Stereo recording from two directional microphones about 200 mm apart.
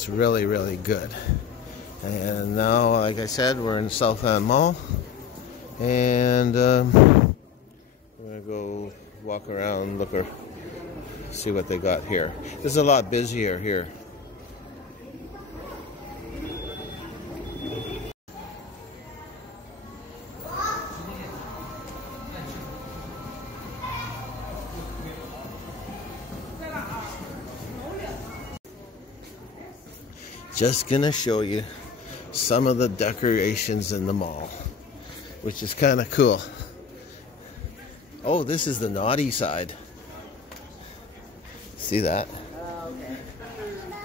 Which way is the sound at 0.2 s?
50° left (ahead or behind).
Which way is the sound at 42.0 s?
30° left (ahead or behind).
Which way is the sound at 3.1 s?
20° left (ahead or behind).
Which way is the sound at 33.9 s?
35° left (ahead or behind).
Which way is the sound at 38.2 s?
25° left (ahead or behind).